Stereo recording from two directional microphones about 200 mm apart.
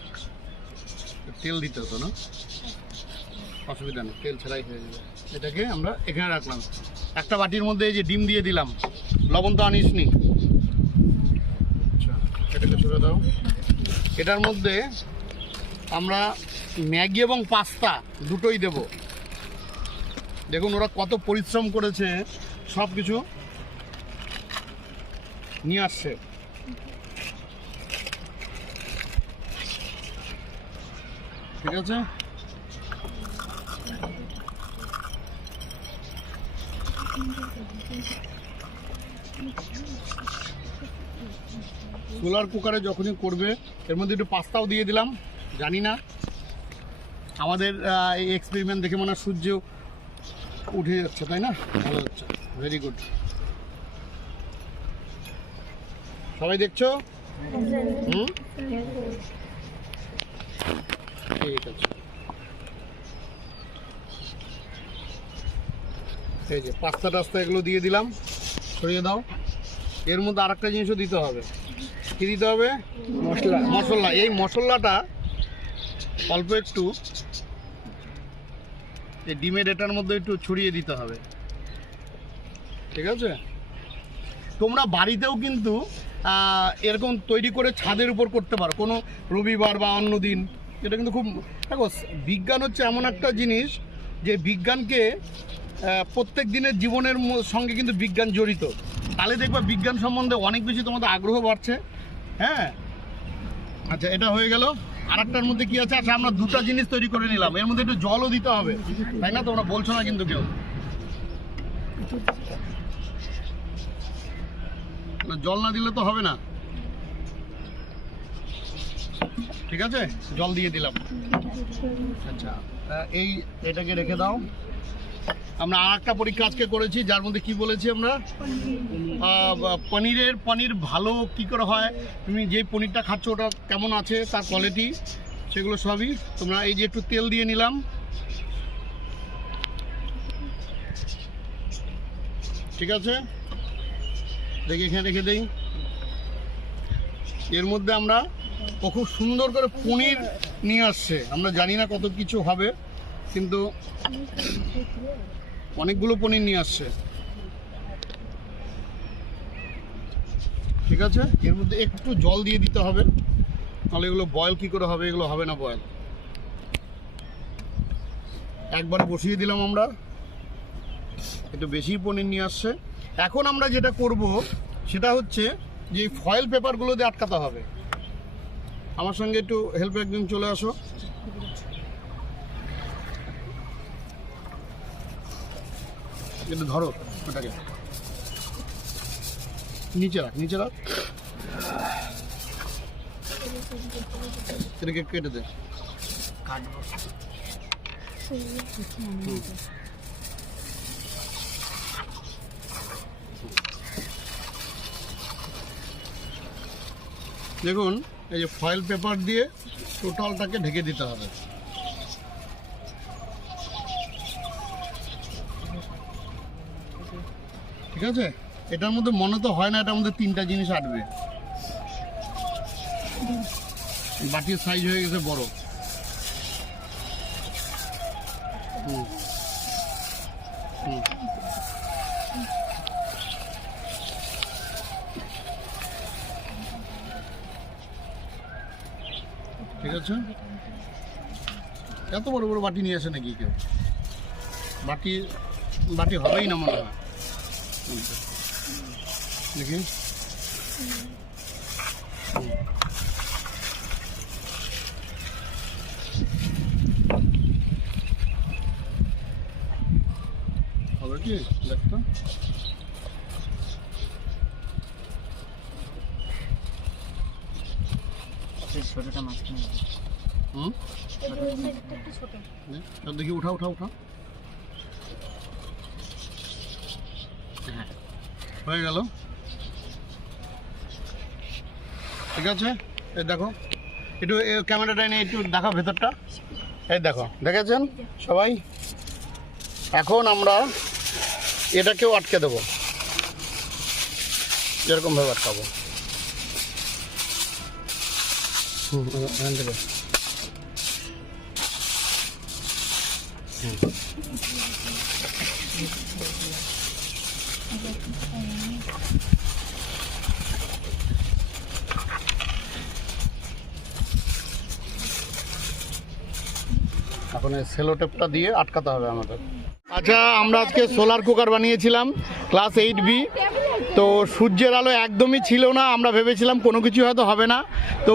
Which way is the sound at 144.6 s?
15° left (ahead or behind).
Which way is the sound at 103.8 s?
15° left (ahead or behind).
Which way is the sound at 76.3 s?
10° left (ahead or behind).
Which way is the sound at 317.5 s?
20° left (ahead or behind).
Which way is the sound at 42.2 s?
10° left (ahead or behind).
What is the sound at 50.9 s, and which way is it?
Speech, 10° left (ahead or behind).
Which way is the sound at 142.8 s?
10° left (ahead or behind).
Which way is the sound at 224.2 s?
10° left (ahead or behind).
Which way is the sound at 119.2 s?
10° left (ahead or behind).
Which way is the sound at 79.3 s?
10° left (ahead or behind).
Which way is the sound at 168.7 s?
10° left (ahead or behind).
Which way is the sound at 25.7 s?
10° left (ahead or behind).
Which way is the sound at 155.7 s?
15° left (ahead or behind).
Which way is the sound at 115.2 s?
5° left (ahead or behind).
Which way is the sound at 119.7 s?
10° left (ahead or behind).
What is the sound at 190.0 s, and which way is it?
Speech, centre (ahead or behind).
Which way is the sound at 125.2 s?
10° left (ahead or behind).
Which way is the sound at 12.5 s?
10° left (ahead or behind).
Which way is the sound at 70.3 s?
10° left (ahead or behind).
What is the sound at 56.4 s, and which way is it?
Speech, 10° left (ahead or behind).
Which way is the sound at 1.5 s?
5° left (ahead or behind).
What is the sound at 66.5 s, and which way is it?
Speech, 15° left (ahead or behind).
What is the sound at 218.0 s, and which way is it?
Speech, centre (ahead or behind).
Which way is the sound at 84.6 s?
15° left (ahead or behind).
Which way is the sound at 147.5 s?
15° left (ahead or behind).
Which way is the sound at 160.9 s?
10° left (ahead or behind).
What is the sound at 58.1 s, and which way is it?
Speech, 10° left (ahead or behind).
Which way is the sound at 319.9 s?
Centre (ahead or behind).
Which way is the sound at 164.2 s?
10° left (ahead or behind).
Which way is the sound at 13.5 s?
20° left (ahead or behind).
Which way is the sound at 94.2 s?
10° left (ahead or behind).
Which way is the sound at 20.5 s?
Centre (ahead or behind).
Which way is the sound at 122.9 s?
20° left (ahead or behind).